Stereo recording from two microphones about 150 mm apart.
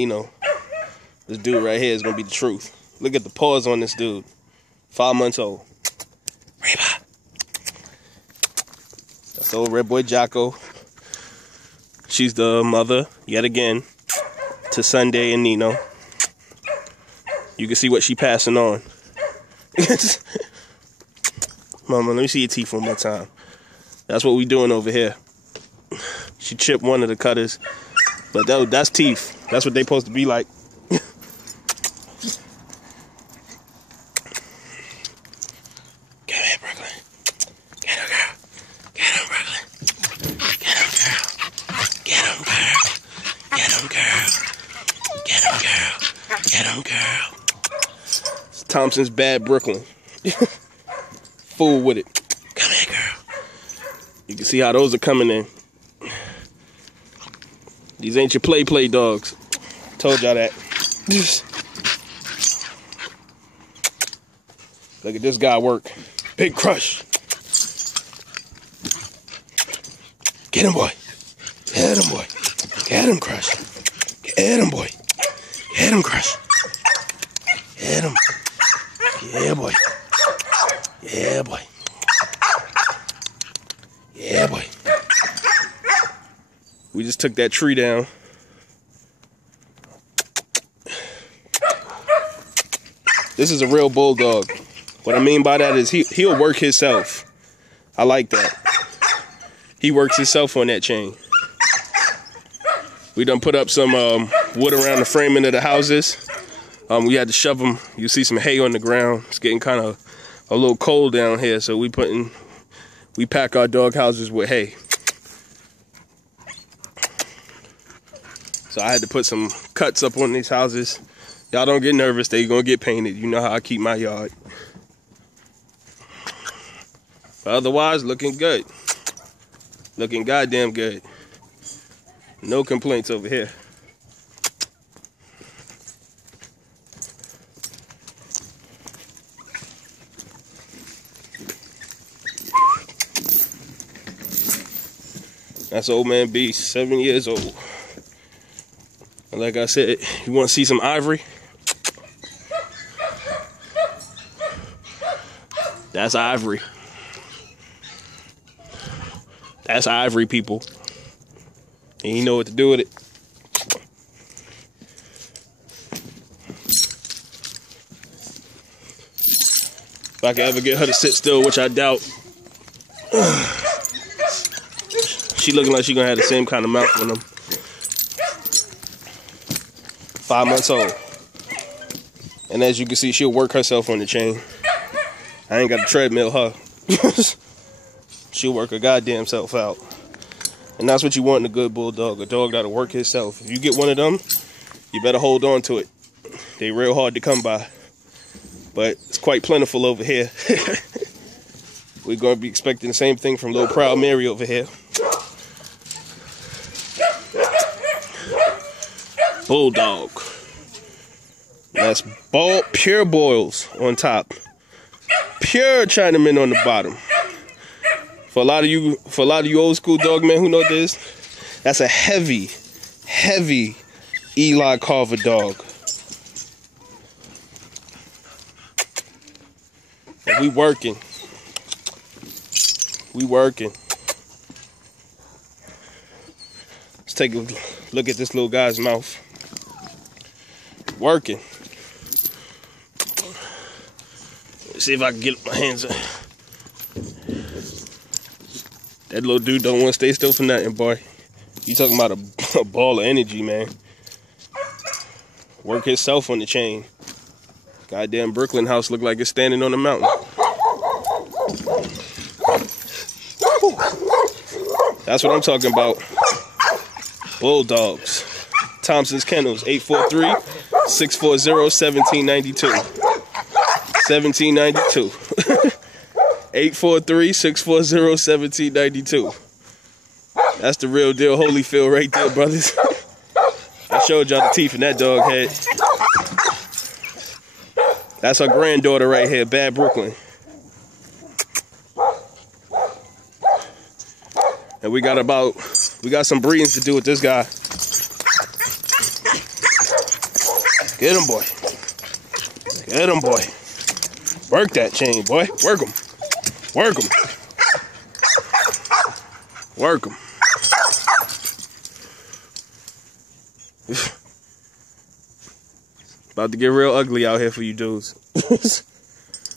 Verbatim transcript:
You know, this dude right here is gonna be the truth. Look at the paws on this dude. Five months old. Reba. That's old Red Boy Jocko. She's the mother, yet again, to Sunday and Nino. You can see what she passing on. Mama, let me see your teeth one more time. That's what we doing over here. She chipped one of the cutters, but that, that's teeth. That's what they supposed to be like. Get him, Brooklyn. Get him, girl. Get him, Brooklyn. Get him, girl. Get him, girl. Get him, girl. Get him, girl. Get him, girl. It's Thompson's Bad Brooklyn. Fool with it. Come here, girl. You can see how those are coming in. These ain't your play play dogs. Told y'all that. Look at this guy work. Big crush. Get him, boy. Get him, boy. Get him, crush. Get him, boy. Get him, crush. Get him. Yeah, boy. Yeah, boy. Yeah, boy. We just took that tree down. This is a real bulldog. What I mean by that is he, he'll work himself. I like that. He works himself on that chain. We done put up some um, wood around the framing of the houses. Um, we had to shove them. You see some hay on the ground. It's getting kind of a little cold down here, so we putting we pack our dog houses with hay. So I had to put some cuts up on these houses. Y'all don't get nervous, they gonna get painted. You know how I keep my yard. But otherwise, looking good. Looking goddamn good. No complaints over here. That's old man Beast, seven years old. And like I said, you want to see some ivory? That's ivory. That's ivory, people. And you know what to do with it. If I can ever get her to sit still, which I doubt. She looking like she gonna have the same kind of mouth with them. Five months old. And as you can see, she'll work herself on the chain. I ain't got to treadmill her. She'll work her goddamn self out. And that's what you want in a good bulldog. A dog that'll work himself. If you get one of them, you better hold on to it. They real hard to come by. But it's quite plentiful over here. We're going to be expecting the same thing from little Proud Mary over here. Bulldog. That's ball, pure boils on top. Pure Chinaman on the bottom. For a lot of you, for a lot of you old school dog men who know this, that's a heavy, heavy Eli Carver dog. And we working. We working. Let's take a look at this little guy's mouth. Working. Let's see if I can get my hands on. That little dude don't want to stay still for nothing, boy. You talking about a, a ball of energy, man. Work himself on the chain. Goddamn Brooklyn house look like it's standing on a mountain. That's what I'm talking about. Bulldogs. Thompson's Kennels, eight four three, six four zero, one seven nine two. seventeen ninety-two. eight four three, six four zero, one seven nine two. That's the real deal Holyfield right there, brothers. I showed y'all the teeth in that dog head. That's our granddaughter right here, Bad Brooklyn. And we got about, we got some breedings to do with this guy. Get him, boy. Get him, boy. Work that chain, boy. Work him. Work him. Work him. About to get real ugly out here for you dudes.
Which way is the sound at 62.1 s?
10° left (ahead or behind).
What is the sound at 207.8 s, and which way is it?
Dog, 70° right (ahead or behind).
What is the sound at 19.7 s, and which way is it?
Speech, 5° right (ahead or behind).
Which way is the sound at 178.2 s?
90° right.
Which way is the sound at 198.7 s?
5° right (ahead or behind).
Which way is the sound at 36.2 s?
10° right (ahead or behind).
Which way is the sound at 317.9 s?
35° right (ahead or behind).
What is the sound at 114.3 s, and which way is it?
Speech, centre (ahead or behind).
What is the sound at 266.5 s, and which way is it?
Dog, 15° right (ahead or behind).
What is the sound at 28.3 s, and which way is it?
Speech, 5° left (ahead or behind).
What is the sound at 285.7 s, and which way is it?
Dog, 20° right (ahead or behind).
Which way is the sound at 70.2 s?
5° right (ahead or behind).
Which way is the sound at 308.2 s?
45° left (ahead or behind).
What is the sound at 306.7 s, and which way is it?
Speech, 5° left (ahead or behind).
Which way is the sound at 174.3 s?
20° right (ahead or behind).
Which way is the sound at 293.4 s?
90° right.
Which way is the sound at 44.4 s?
5° right (ahead or behind).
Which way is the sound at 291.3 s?
15° right (ahead or behind).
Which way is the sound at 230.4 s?
Centre (ahead or behind).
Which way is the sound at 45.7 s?
5° right (ahead or behind).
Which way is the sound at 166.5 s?
5° right (ahead or behind).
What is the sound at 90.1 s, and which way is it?
Keys jangling, centre (ahead or behind).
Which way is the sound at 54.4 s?
10° right (ahead or behind).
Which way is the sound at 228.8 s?
10° right (ahead or behind).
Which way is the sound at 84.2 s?
5° right (ahead or behind).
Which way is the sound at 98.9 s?
50° left (ahead or behind).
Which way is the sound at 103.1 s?
Centre (ahead or behind).